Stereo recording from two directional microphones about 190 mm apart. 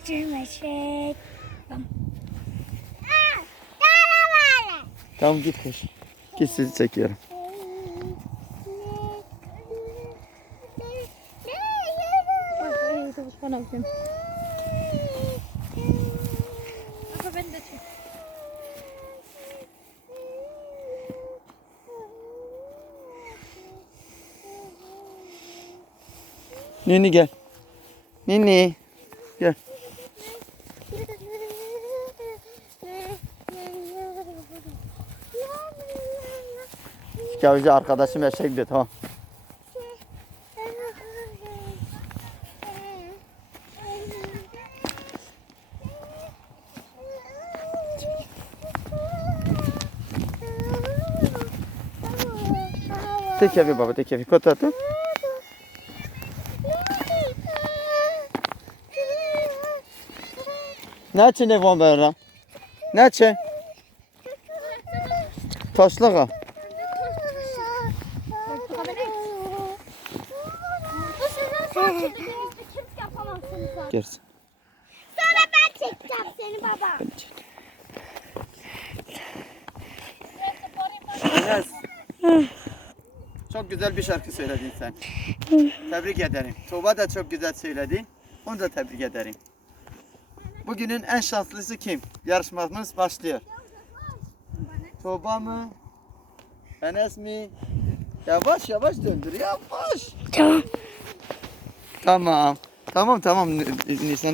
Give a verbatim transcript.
Tamam git koş. Git sizi çekiyorum. Baba ben de çek. Nini gel. Nini gel. Şikayetçi arkadaşım eşek gidiyor, tamam. Tek yapıyor baba, tek yapıyor. Kota atın. Neçe ne var böyle? Neçe? Taşlığa. Gersin. Sonra ben çekeceğim seni baba. Ben çek. Yes. Çok güzel bir şarkı söyledin sen. Tebrik ederim. Tuğba da çok güzel söyledi. Onu da tebrik ederim. Bugünün en şanslısı kim? Yarışmamız başlıyor. Tuğba mı? Enes mi? Yavaş yavaş döndür, yavaş. Tamam. Tamam. Tamam tamam Nisan.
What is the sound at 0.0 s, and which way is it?
Child singing, 40° right (ahead or behind).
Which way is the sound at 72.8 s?
20° left (ahead or behind).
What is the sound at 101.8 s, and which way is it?
Speech, 5° right (ahead or behind).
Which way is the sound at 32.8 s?
5° left (ahead or behind).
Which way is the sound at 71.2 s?
15° left (ahead or behind).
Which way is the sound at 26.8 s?
30° left (ahead or behind).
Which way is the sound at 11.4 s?
45° left (ahead or behind).